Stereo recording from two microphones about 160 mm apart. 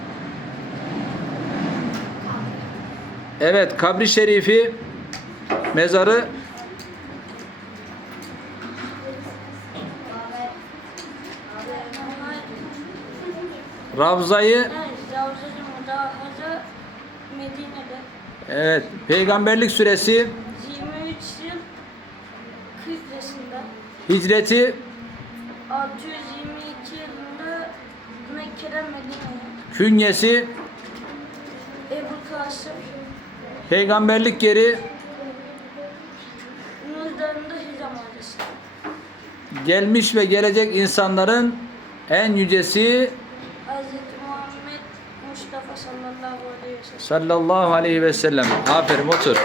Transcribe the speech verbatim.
Evet, kabri şerifi, mezarı Ravza-i Medine'de. Evet, Peygamberlik süresi yirmi üç yıl kırk yaşında. Hicreti altı yüz yirmi iki yılında Mekke'den Medine'ye. Künyesi Ebu Kasım. Peygamberlik yeri Nur Dağı'nda Hira Mahallesi. Gelmiş ve gelecek insanların en yücesi Hazreti Muhammed Mustafa sallallahu aleyhi ve sellem. Sallallahu aleyhi ve sellem. Aferin, otur.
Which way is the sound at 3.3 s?
10° left (ahead or behind).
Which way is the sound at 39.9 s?
15° left (ahead or behind).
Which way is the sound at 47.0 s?
5° left (ahead or behind).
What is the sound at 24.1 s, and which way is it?
A man's voice, 15° left (ahead or behind).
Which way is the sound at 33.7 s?
15° left (ahead or behind).